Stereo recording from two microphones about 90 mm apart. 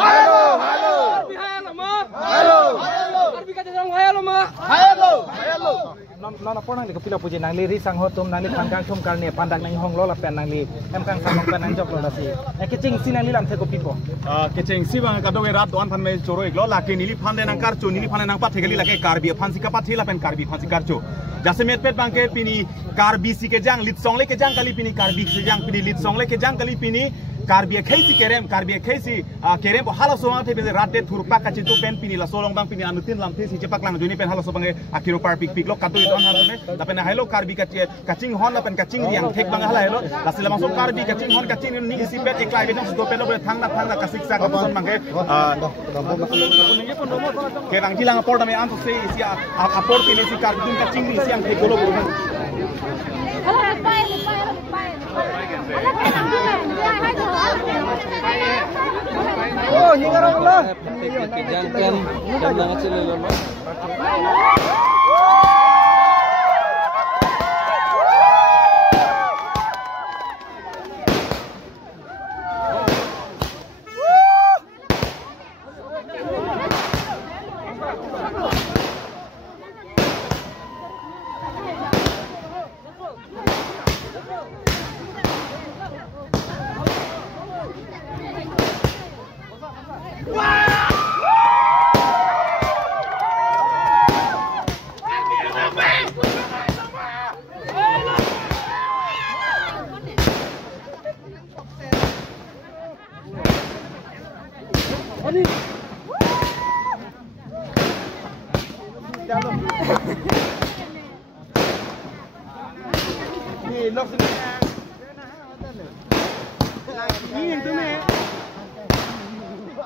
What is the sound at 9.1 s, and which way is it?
Speech, 50° left (ahead or behind).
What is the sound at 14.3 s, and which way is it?
Speech, 80° left.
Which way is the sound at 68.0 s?
50° right (ahead or behind).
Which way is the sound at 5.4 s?
35° left (ahead or behind).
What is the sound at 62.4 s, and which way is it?
Speech, 65° right (ahead or behind).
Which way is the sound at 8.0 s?
60° left (ahead or behind).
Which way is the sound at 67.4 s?
10° right (ahead or behind).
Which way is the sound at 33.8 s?
35° left (ahead or behind).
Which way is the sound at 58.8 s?
20° right (ahead or behind).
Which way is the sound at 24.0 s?
40° left (ahead or behind).